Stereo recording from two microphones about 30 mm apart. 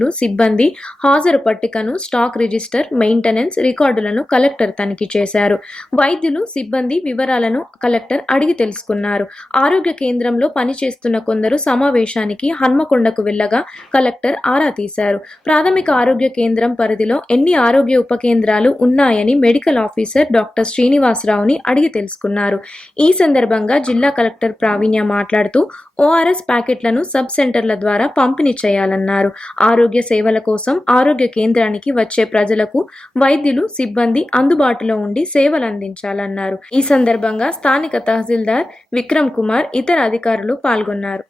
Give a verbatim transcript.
సిబ్బంది హాజరు పట్టికను, స్టాక్ రిజిస్టర్, మెయింటెనెన్స్ రికార్డులను కలెక్టర్ తనిఖీ చేశారు. వైద్యులు, సిబ్బంది వివరాలను కలెక్టర్ అడిగి తెలుసుకున్నారు. ఆరోగ్య కేంద్రంలో పనిచేస్తున్న కొందరు సమావేశానికి హన్మకొండకు వెళ్లగా కలెక్టర్ ఆరా తీశారు. ప్రాథమిక ఆరోగ్య కేంద్రం పరిధిలో ఎన్ని ఆరోగ్య ఉప కేంద్రాలు ఉన్నాయని మెడికల్ ఆఫీసర్ డాక్టర్ శ్రీనివాసరావుని అడిగి తెలుసుకున్నారు. ఈ సందర్భంగా జిల్లా కలెక్టర్ ప్రావీణ్య మాట్లాడుతూ ఓఆర్ఎస్ ప్యాకెట్లను సబ్ సెంటర్ల ద్వారా పంపిణీ చేయాలన్నారు. ఆరోగ్య సేవల కోసం ఆరోగ్య కేంద్రానికి వచ్చే ప్రజలకు వైద్యులు, సిబ్బంది అందుబాటులో ఉండి సేవలు అందించాలన్నారు. ఈ సందర్భంగా స్థానిక తహసీల్దార్ విక్రమ్ కుమార్, ఇతర అధికారులు పాల్గొన్నారు.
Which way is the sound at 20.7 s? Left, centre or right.
Left.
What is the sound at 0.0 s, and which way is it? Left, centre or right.
Speech, left.